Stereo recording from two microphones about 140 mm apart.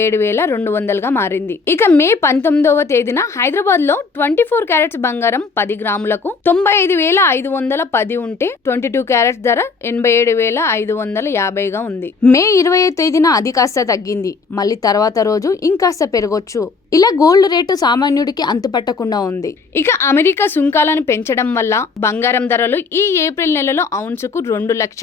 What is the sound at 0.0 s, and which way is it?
A woman's voice, 20° left (ahead or behind).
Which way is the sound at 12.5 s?
20° left (ahead or behind).